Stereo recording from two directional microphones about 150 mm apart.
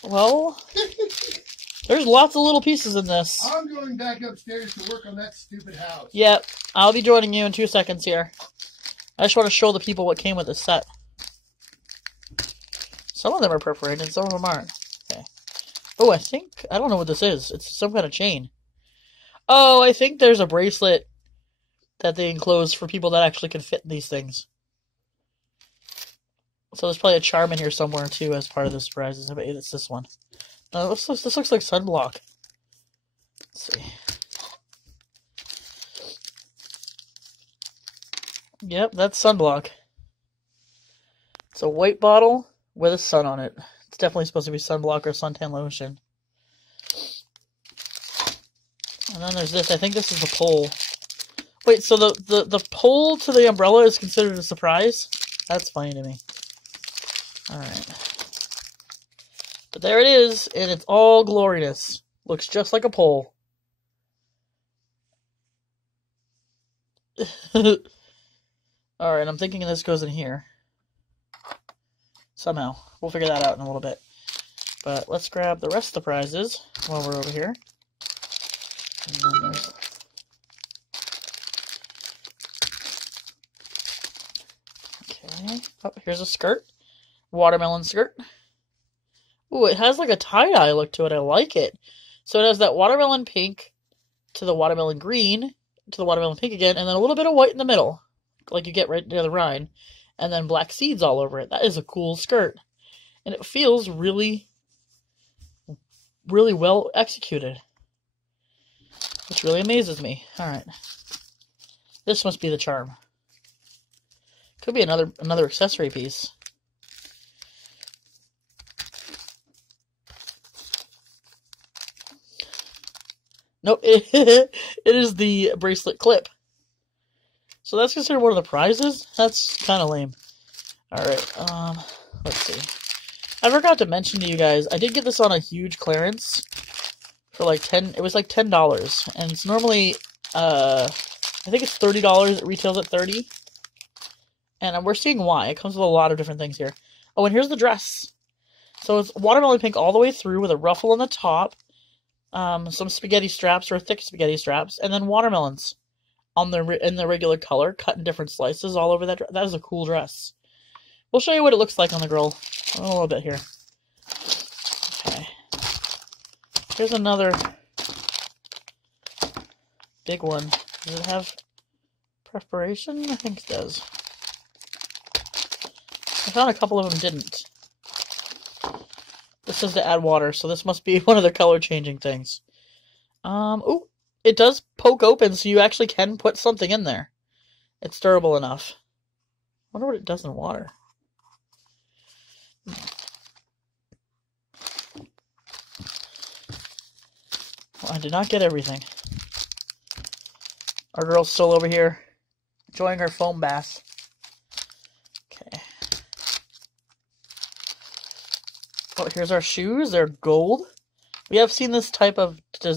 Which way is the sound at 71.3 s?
25° left (ahead or behind).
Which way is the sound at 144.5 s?
40° left (ahead or behind).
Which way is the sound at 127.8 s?
40° left (ahead or behind).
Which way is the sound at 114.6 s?
35° left (ahead or behind).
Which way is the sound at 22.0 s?
40° left (ahead or behind).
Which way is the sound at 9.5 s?
50° left (ahead or behind).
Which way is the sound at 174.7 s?
20° left (ahead or behind).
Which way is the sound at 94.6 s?
40° left (ahead or behind).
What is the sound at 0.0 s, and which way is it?
Speech, 35° left (ahead or behind).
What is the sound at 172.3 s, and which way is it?
Speech, 30° left (ahead or behind).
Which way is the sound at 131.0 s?
20° left (ahead or behind).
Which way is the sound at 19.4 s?
45° left (ahead or behind).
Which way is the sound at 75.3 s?
35° left (ahead or behind).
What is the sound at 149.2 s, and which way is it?
Speech, 30° left (ahead or behind).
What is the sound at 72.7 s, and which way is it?
Speech, 40° left (ahead or behind).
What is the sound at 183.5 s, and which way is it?
Speech, 40° left (ahead or behind).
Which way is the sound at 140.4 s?
40° left (ahead or behind).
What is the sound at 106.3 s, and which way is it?
Speech, 45° left (ahead or behind).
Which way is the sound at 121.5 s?
20° left (ahead or behind).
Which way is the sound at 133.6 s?
40° left (ahead or behind).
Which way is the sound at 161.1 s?
45° left (ahead or behind).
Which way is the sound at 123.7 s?
45° left (ahead or behind).